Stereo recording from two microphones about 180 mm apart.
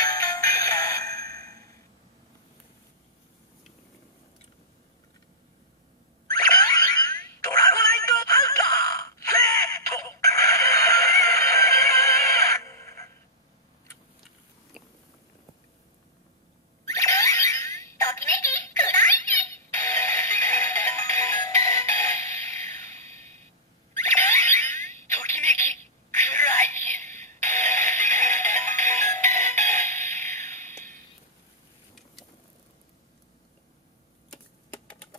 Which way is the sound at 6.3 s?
20° left (ahead or behind).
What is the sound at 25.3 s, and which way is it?
Telephone, 15° left (ahead or behind).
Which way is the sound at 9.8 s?
15° left (ahead or behind).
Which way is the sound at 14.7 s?
5° right (ahead or behind).